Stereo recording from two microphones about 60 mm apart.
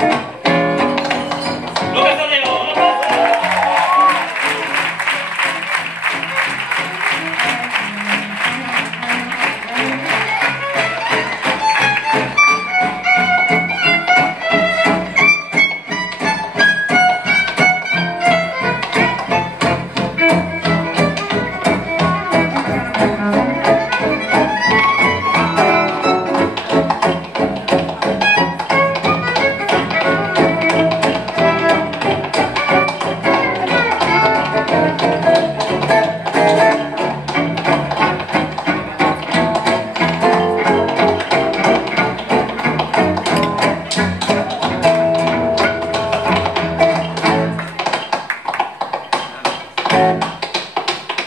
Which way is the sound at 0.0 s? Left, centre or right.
Centre.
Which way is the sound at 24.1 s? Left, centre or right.
Right.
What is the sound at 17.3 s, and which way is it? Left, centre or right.
Music, centre.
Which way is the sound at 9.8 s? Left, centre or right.
Centre.